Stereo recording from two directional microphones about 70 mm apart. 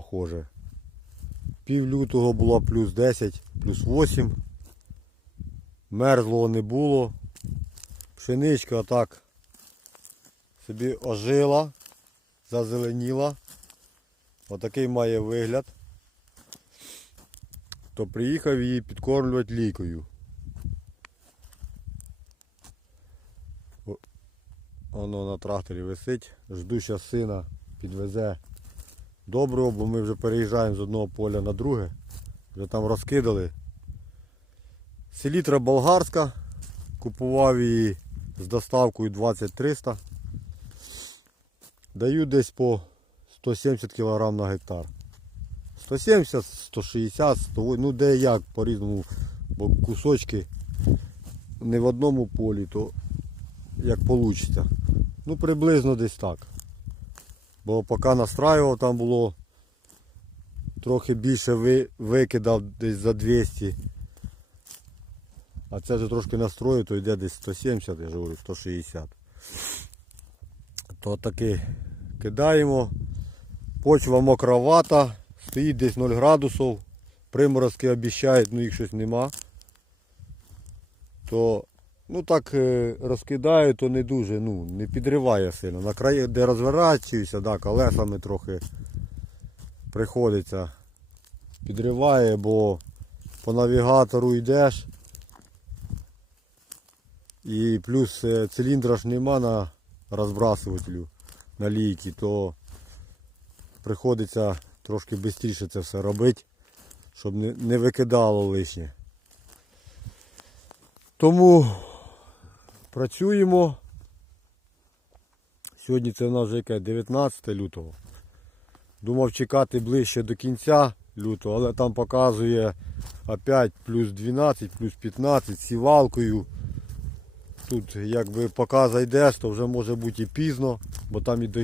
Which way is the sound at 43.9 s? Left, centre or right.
Right.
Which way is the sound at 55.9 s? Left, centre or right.
Right.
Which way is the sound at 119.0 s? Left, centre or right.
Left.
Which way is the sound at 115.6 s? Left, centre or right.
Left.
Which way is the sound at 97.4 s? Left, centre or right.
Right.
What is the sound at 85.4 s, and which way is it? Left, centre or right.
Speech, right.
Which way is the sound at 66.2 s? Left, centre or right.
Right.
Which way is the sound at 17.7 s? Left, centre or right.
Right.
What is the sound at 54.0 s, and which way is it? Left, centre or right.
Speech, right.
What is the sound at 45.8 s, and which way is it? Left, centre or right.
Speech, right.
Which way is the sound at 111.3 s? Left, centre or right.
Left.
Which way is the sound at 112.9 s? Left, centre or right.
Left.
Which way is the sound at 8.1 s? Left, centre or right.
Right.